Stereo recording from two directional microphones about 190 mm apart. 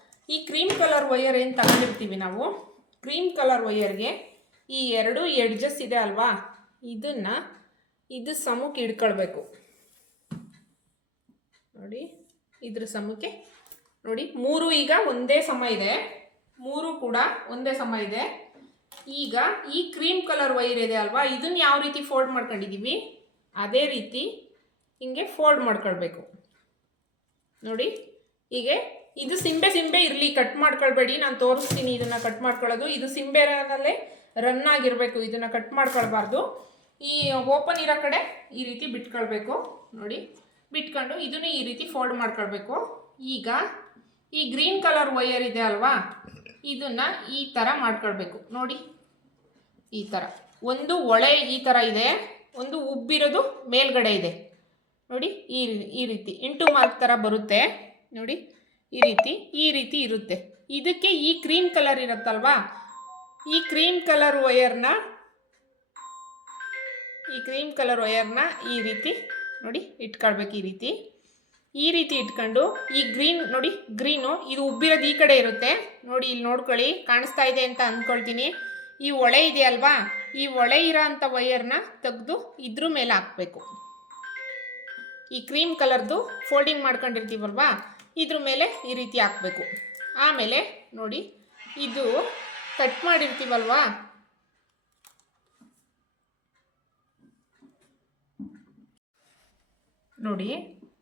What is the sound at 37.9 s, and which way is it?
A woman's voice, 25° left (ahead or behind).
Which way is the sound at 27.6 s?
40° left (ahead or behind).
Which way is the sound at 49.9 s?
25° left (ahead or behind).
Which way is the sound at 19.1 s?
20° left (ahead or behind).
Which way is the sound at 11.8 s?
45° left (ahead or behind).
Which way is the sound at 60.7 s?
35° left (ahead or behind).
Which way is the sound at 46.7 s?
20° left (ahead or behind).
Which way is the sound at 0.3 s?
30° left (ahead or behind).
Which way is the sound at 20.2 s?
20° left (ahead or behind).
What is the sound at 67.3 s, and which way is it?
A woman's voice, 35° left (ahead or behind).